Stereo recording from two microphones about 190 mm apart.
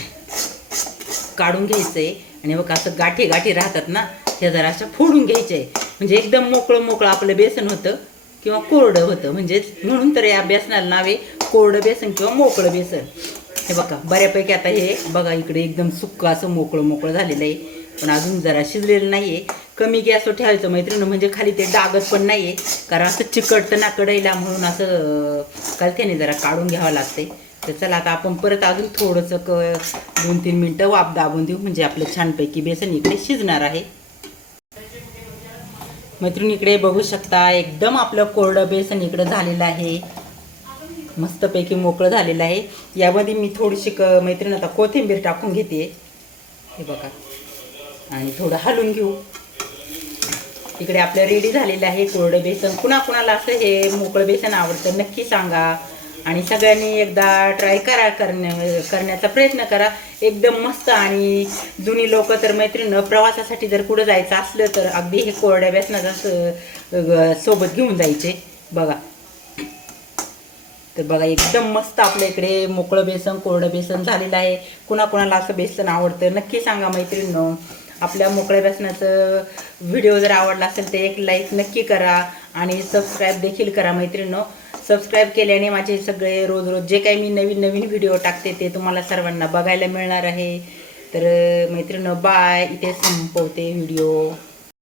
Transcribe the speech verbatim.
काढून घ्यायचं आहे. आणि बघा असं गाठी गाठी राहतात ना, ह्या जरा अशा फोडून घ्यायच्या आहे. म्हणजे एकदम मोकळं मोकळं आपलं बेसन होतं किंवा कोरडं होतं. म्हणजेच म्हणून तर या बेसनाला नाव आहे कोरडं बेसन किंवा मोकळं बेसन. हे बघा बऱ्यापैकी आता हे बघा इकडे एकदम सुक्क असं मोकळं मोकळं झालेलं आहे. पण अजून जरा शिजलेलं नाही आहे. कमी गॅसवर ठेवायचं मैत्रिणी, म्हणजे खाली ते डागत पण नाही आहे. कारण असं चिकटतं ना कढईला, म्हणून असं कलथ्याने जरा काढून घ्यावं लागते. तर चला आता आपण परत अजून थोडंसं क दोन तीन मिनटं वाफ दाबून देऊ, म्हणजे आपलं छानपैकी बेसन इकडे शिजणार आहे. मैत्रिणी इकडे बघू शकता एकदम आपलं कोरडं बेसन इकडं झालेलं आहे. मस्तपैकी मोकळं झालेलं आहे. यामध्ये मी थोडीशी क मैत्रिणी आता कोथिंबीर टाकून घेते. हे बघा आणि थोडं हलवून घेऊ. इकडे आपलं रेडी झालेलं आहे कोरडं बेसन. कुणाकुणाला असं हे मोकळं बेसन आवडतं नक्की सांगा. आणि सगळ्यांनी एकदा ट्राय करा, करण्या करण्याचा प्रयत्न करा. एकदम मस्त. आणि जुनी लोक तर मैत्रिणी प्रवासासाठी जर कुठं जायचं असलं तर अगदी हे कोरड्या बेसनाचा सोबत घेऊन जायचे. बघा तर बघा एकदम मस्त आपल्या इकडे मोकळं बेसन कोरडं बेसन झालेलं आहे. कुणाकुणाला असं बेसन आवडतं नक्की सांगा मैत्रिणींनो. आपल्या मोकळ्या बेसनाचं व्हिडिओ जर आवडला असेल तर एक लाईक नक्की करा आणि सबस्क्राईब देखील करा मैत्रिणींनो. सबस्क्राईब केल्याने माझे सगळे रोज रोज जे काही मी नवीन नवीन व्हिडिओ टाकते ते तुम्हाला सर्वांना बघायला मिळणार आहे. तर मैत्रिणींनो बाय, इथे संपवते व्हिडिओ.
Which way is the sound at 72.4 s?
35° left (ahead or behind).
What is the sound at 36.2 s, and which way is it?
Speech, 30° left (ahead or behind).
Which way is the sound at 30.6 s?
45° left (ahead or behind).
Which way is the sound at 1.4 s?
55° left (ahead or behind).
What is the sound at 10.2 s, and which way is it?
Speech, 60° left (ahead or behind).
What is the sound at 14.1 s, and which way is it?
Speech, 60° left (ahead or behind).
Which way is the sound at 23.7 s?
55° left (ahead or behind).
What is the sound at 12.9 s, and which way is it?
Speech, 60° left (ahead or behind).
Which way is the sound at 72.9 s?
25° left (ahead or behind).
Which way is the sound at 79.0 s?
55° left (ahead or behind).